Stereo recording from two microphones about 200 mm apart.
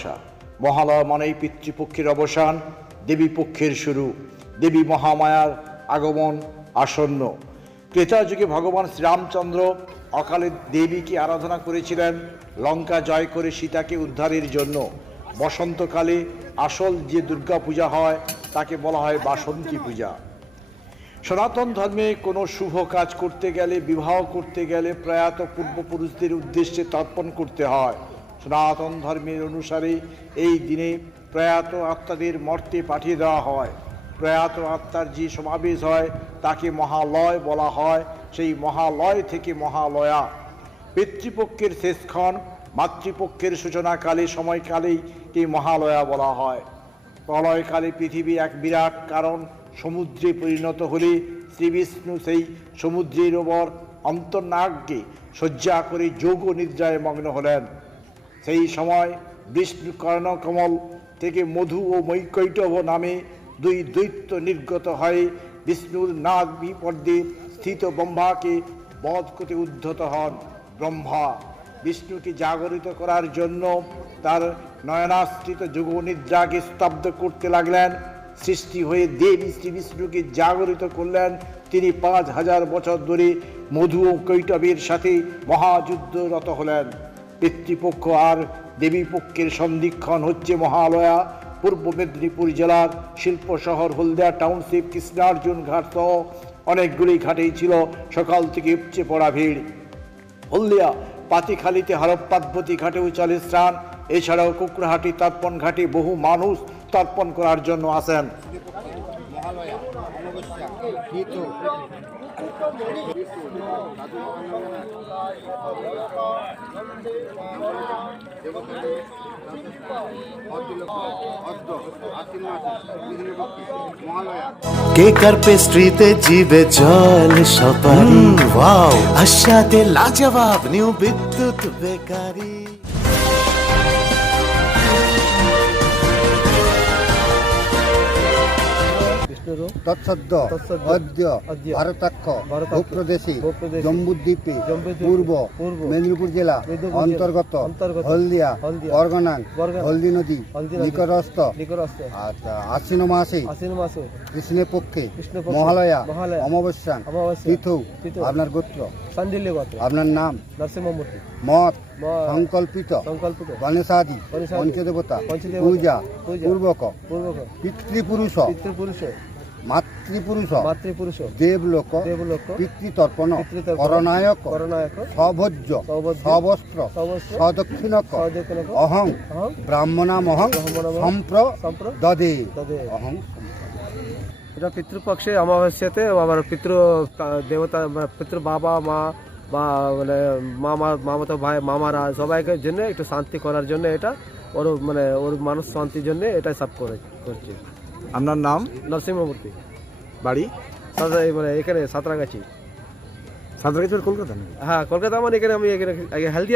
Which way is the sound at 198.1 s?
Centre (ahead or behind).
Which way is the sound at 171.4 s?
15° left (ahead or behind).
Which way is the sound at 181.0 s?
15° left (ahead or behind).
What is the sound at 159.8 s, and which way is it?
Speech, 20° left (ahead or behind).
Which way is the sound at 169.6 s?
15° left (ahead or behind).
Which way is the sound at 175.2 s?
15° left (ahead or behind).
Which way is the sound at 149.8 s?
15° left (ahead or behind).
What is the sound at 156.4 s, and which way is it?
Speech, 15° left (ahead or behind).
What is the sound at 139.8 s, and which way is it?
Speech, 15° left (ahead or behind).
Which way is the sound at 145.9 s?
15° left (ahead or behind).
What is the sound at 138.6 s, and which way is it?
Music, centre (ahead or behind).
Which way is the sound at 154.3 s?
15° left (ahead or behind).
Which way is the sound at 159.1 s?
10° right (ahead or behind).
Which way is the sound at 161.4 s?
20° left (ahead or behind).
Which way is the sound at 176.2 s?
15° left (ahead or behind).